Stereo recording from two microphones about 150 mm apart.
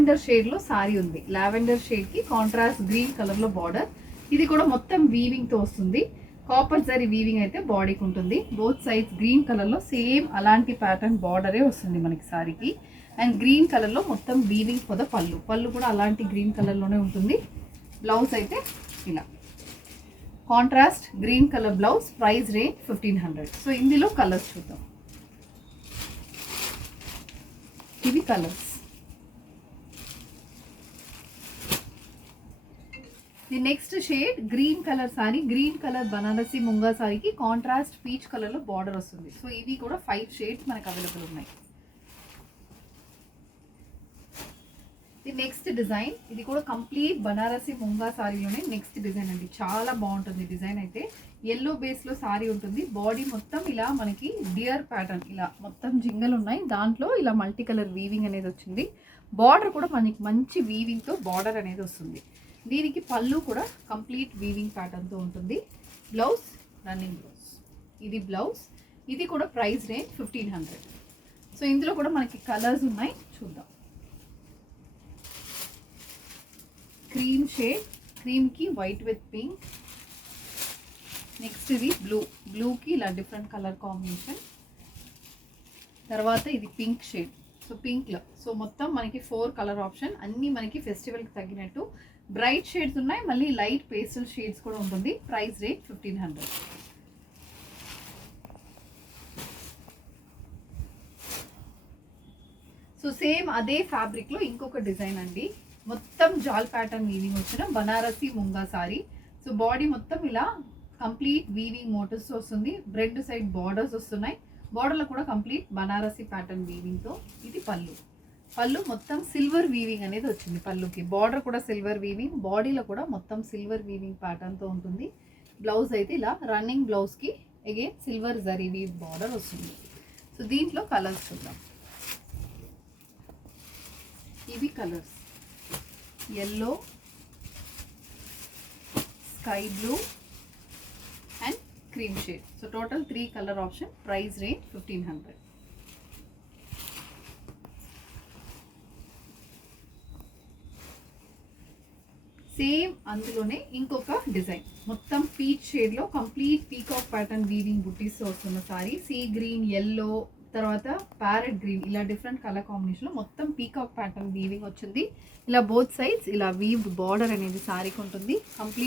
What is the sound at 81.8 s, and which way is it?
Speech, 10° right (ahead or behind).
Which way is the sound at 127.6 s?
40° right (ahead or behind).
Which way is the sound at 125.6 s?
15° right (ahead or behind).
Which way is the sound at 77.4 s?
10° right (ahead or behind).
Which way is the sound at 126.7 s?
25° right (ahead or behind).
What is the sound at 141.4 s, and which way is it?
A woman's voice, centre (ahead or behind).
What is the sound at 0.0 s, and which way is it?
A woman's voice, centre (ahead or behind).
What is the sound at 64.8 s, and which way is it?
Speech, centre (ahead or behind).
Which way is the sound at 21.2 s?
10° right (ahead or behind).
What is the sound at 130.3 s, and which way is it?
A woman's voice, 5° right (ahead or behind).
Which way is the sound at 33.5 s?
10° right (ahead or behind).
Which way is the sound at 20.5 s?
10° right (ahead or behind).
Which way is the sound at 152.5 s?
10° right (ahead or behind).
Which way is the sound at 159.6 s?
10° right (ahead or behind).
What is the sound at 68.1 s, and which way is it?
Speech, centre (ahead or behind).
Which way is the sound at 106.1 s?
5° right (ahead or behind).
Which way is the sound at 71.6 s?
Centre (ahead or behind).